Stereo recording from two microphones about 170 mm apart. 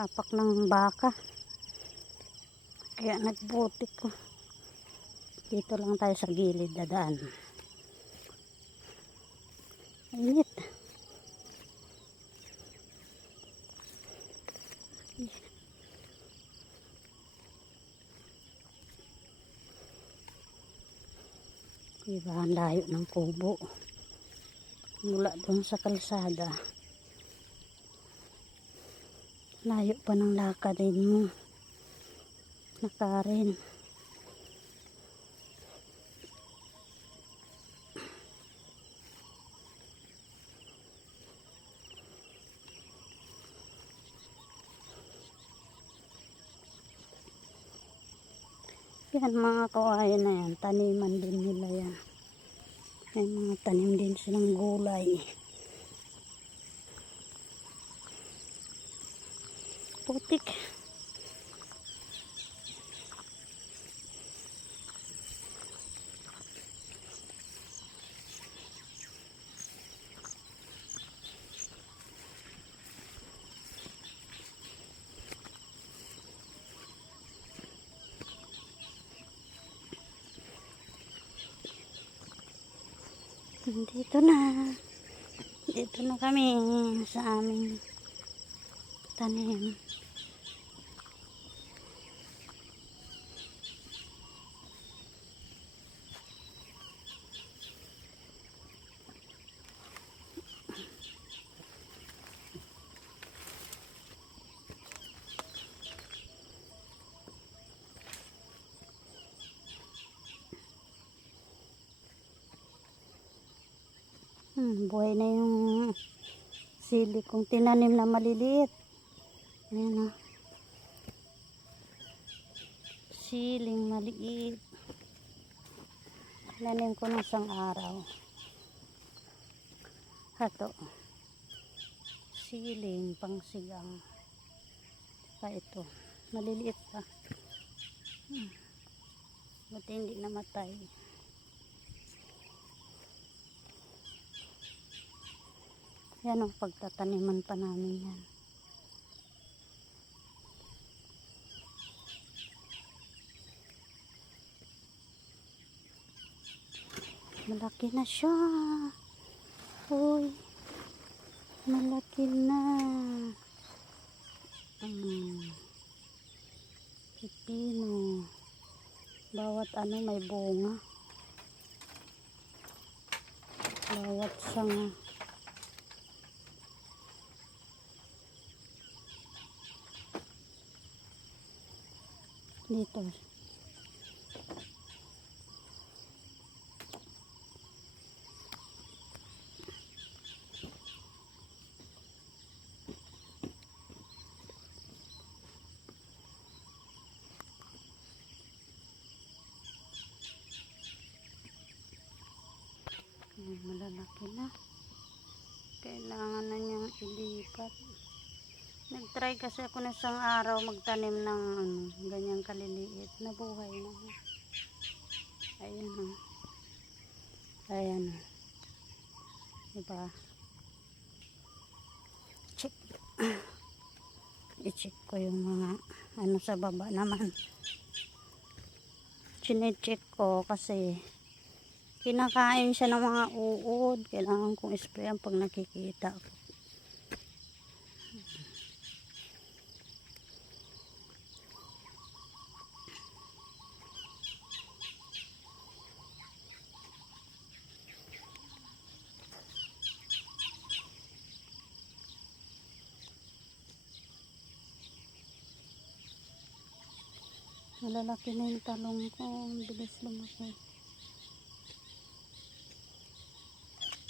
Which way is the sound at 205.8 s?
5° left (ahead or behind).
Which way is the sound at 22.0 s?
Centre (ahead or behind).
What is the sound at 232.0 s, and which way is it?
Speech, 5° right (ahead or behind).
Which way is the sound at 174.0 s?
5° right (ahead or behind).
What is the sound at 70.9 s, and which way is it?
Cricket, 10° right (ahead or behind).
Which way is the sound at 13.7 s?
60° left (ahead or behind).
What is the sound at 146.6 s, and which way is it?
Speech, centre (ahead or behind).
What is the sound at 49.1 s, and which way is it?
Cricket, 15° left (ahead or behind).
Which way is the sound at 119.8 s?
20° right (ahead or behind).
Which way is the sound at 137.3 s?
60° left (ahead or behind).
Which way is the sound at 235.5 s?
15° right (ahead or behind).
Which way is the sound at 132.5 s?
5° right (ahead or behind).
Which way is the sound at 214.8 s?
60° right (ahead or behind).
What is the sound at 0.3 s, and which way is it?
Speech, centre (ahead or behind).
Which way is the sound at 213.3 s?
20° left (ahead or behind).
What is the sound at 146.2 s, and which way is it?
Speech, 15° right (ahead or behind).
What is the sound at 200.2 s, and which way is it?
Bird vocalization, 35° right (ahead or behind).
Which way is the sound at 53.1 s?
20° left (ahead or behind).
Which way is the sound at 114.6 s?
20° right (ahead or behind).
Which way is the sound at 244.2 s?
50° right (ahead or behind).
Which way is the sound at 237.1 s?
65° left (ahead or behind).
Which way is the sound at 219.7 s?
Centre (ahead or behind).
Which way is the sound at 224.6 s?
10° right (ahead or behind).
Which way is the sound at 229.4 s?
Centre (ahead or behind).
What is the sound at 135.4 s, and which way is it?
Speech, centre (ahead or behind).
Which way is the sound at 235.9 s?
Centre (ahead or behind).